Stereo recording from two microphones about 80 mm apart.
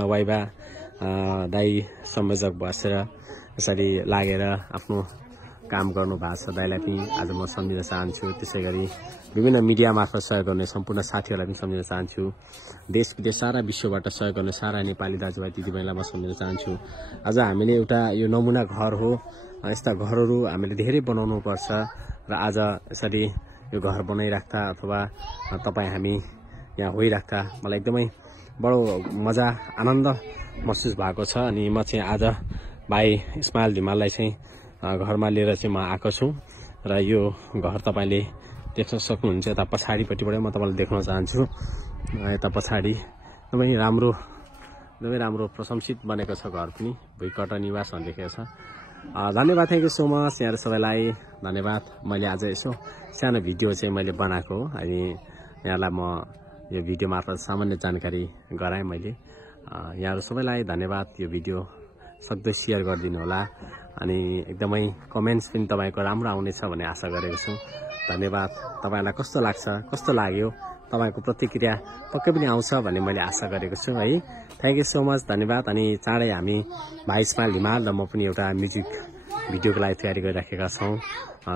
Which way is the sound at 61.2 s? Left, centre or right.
Right.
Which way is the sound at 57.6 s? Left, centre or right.
Right.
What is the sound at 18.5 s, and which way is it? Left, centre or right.
Speech, right.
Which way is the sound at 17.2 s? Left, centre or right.
Right.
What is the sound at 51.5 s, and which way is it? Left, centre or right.
A man's voice, right.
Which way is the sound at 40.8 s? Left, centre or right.
Right.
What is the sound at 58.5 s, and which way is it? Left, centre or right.
A man's voice, right.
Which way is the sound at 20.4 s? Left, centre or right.
Right.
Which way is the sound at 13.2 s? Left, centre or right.
Right.